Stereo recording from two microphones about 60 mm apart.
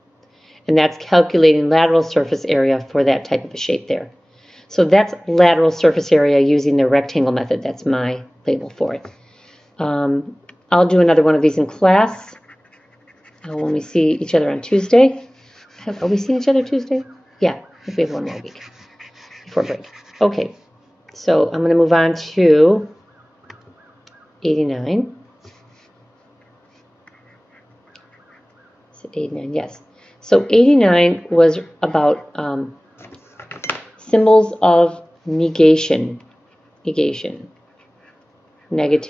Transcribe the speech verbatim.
And that's calculating lateral surface area for that type of a shape there. So that's lateral surface area using the rectangle method. That's my label for it. Um, I'll do another one of these in class uh, when we see each other on Tuesday. Have, are we seeing each other Tuesday? Yeah, if we have one more week before break. Okay, so I'm going to move on to eighty-nine. Is it eighty-nine? Yes. So eighty-nine was about um, symbols of negation, negation, negative.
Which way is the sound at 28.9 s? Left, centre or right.
Centre.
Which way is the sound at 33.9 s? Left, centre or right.
Centre.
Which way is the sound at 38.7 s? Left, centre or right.
Centre.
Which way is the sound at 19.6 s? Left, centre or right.
Centre.